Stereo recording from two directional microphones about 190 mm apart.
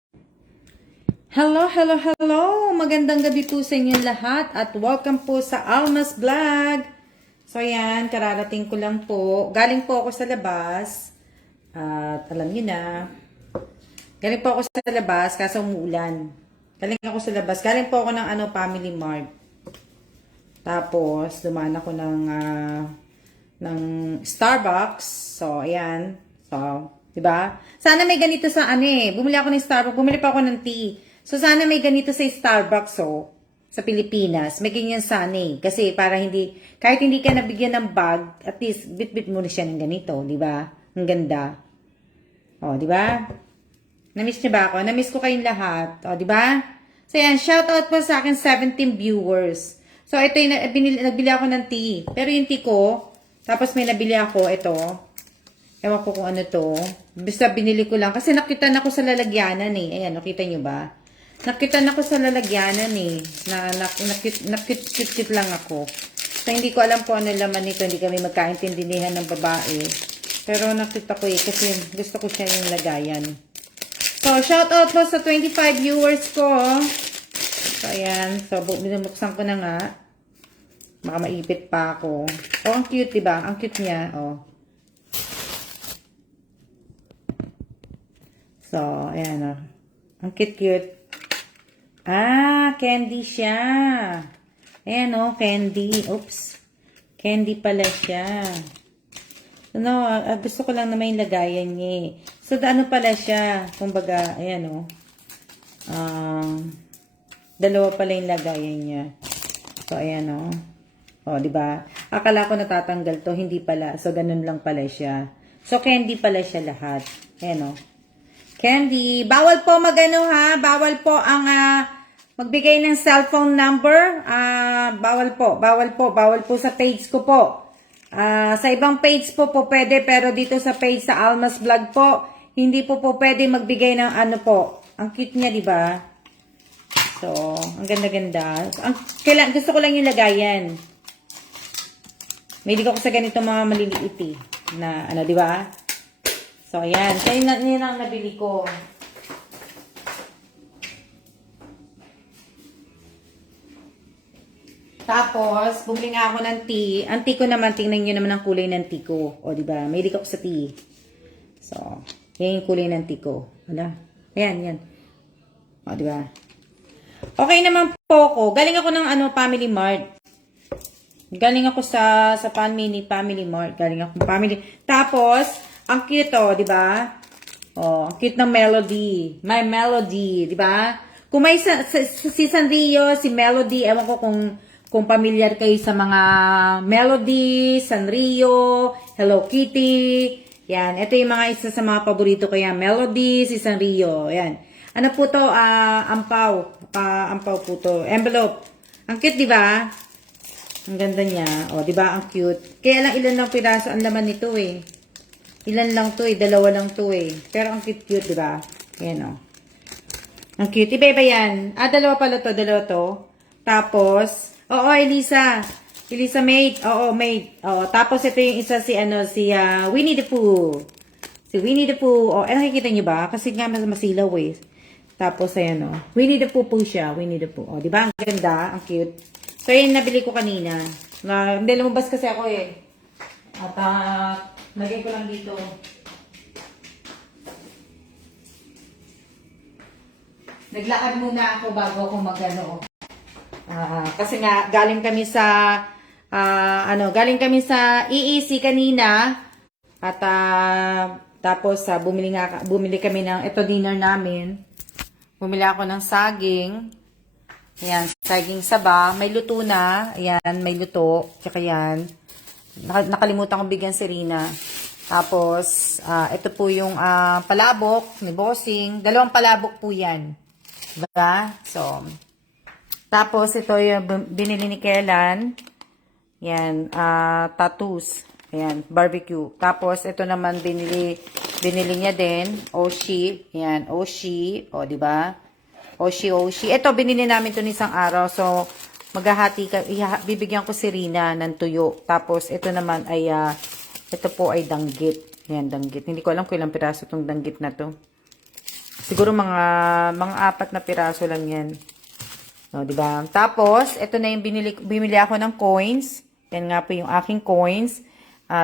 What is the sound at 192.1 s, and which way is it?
Speech, 50° left (ahead or behind).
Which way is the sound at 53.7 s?
Centre (ahead or behind).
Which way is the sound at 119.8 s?
10° right (ahead or behind).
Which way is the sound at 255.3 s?
10° left (ahead or behind).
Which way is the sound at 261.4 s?
15° left (ahead or behind).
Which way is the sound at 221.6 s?
10° left (ahead or behind).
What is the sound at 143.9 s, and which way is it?
Speech, 30° left (ahead or behind).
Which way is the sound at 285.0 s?
Centre (ahead or behind).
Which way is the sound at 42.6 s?
Centre (ahead or behind).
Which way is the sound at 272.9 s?
15° left (ahead or behind).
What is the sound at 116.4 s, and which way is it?
Speech, 15° right (ahead or behind).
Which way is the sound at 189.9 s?
Centre (ahead or behind).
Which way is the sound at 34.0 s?
5° right (ahead or behind).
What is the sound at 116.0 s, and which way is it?
A woman's voice, 10° left (ahead or behind).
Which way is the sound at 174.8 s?
5° right (ahead or behind).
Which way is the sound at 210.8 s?
Centre (ahead or behind).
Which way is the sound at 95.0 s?
10° right (ahead or behind).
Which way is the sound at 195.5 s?
10° right (ahead or behind).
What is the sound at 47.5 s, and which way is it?
Speech, 5° right (ahead or behind).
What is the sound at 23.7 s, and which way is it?
A woman's voice, centre (ahead or behind).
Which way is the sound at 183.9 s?
10° right (ahead or behind).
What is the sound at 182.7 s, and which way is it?
A woman's voice, 50° left (ahead or behind).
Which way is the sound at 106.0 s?
5° right (ahead or behind).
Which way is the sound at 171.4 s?
5° right (ahead or behind).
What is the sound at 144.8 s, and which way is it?
A woman's voice, 5° right (ahead or behind).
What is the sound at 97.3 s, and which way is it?
Speech, 10° right (ahead or behind).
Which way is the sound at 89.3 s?
5° right (ahead or behind).